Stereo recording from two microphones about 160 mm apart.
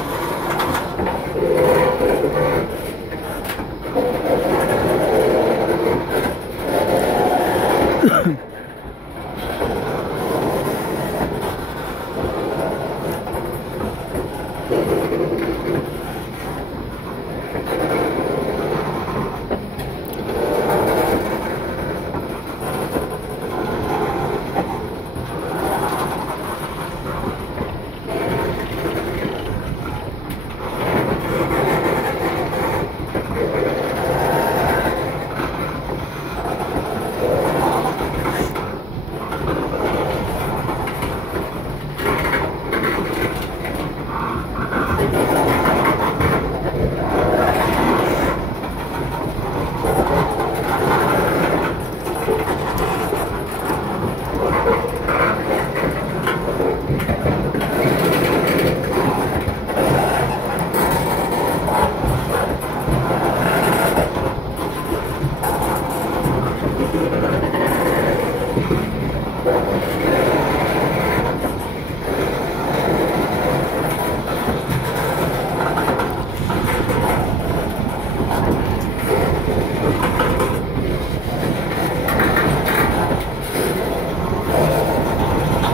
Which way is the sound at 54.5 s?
20° right (ahead or behind).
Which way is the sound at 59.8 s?
25° right (ahead or behind).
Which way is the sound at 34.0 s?
25° right (ahead or behind).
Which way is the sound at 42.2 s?
20° right (ahead or behind).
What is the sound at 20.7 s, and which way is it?
Vehicle, 25° right (ahead or behind).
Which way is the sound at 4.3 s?
25° right (ahead or behind).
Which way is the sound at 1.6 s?
20° right (ahead or behind).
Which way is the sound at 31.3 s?
25° right (ahead or behind).